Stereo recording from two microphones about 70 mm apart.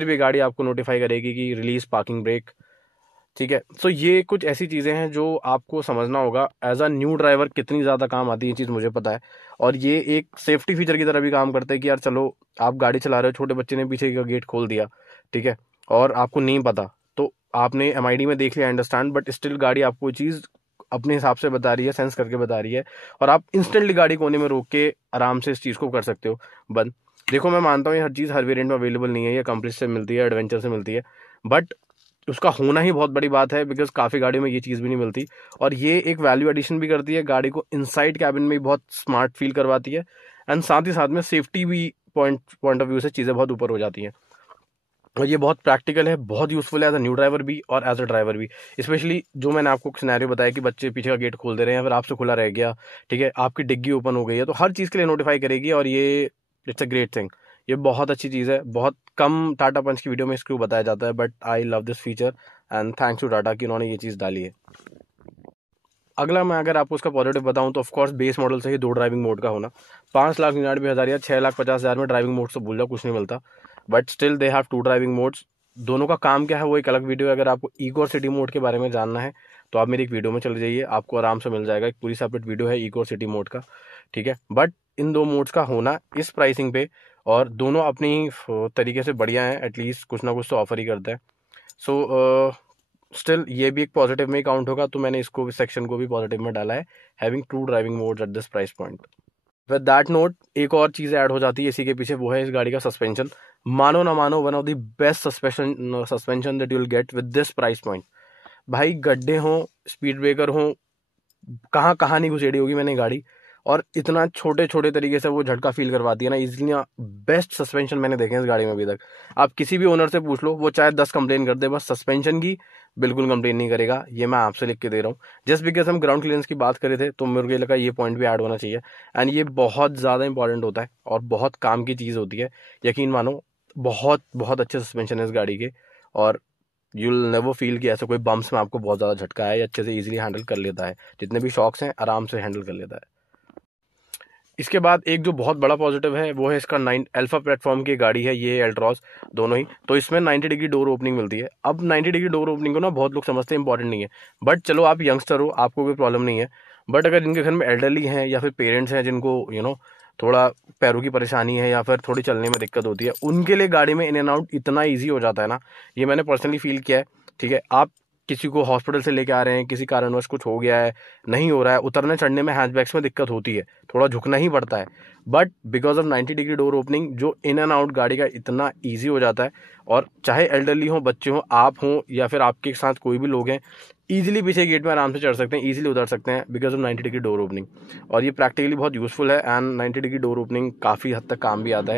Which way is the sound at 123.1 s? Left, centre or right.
Left.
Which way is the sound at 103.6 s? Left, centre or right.
Left.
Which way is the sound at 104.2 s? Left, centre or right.
Left.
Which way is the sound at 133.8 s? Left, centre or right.
Left.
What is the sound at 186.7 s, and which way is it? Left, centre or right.
Speech, left.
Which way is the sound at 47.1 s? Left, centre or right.
Left.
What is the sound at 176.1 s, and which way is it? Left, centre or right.
Speech, left.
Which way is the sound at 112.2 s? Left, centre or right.
Left.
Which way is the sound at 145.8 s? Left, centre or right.
Centre.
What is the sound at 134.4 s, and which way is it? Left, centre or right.
Speech, left.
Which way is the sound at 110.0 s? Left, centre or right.
Centre.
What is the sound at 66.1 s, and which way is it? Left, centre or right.
Speech, left.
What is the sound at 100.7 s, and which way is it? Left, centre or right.
Speech, centre.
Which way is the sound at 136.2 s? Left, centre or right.
Left.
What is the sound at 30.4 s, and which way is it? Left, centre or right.
Speech, left.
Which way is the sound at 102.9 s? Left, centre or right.
Left.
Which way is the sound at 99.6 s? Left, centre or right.
Left.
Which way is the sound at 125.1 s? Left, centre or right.
Left.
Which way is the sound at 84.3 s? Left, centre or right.
Left.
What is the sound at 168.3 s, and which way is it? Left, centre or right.
Speech, centre.